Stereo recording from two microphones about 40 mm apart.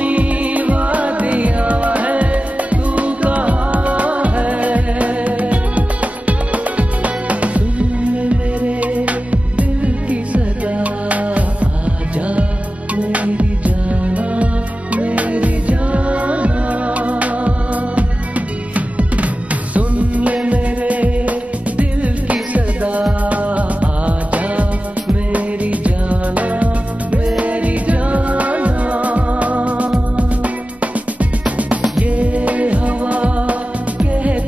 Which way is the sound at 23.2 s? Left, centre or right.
Right.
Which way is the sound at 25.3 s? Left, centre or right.
Right.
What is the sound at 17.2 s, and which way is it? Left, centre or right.
Music, right.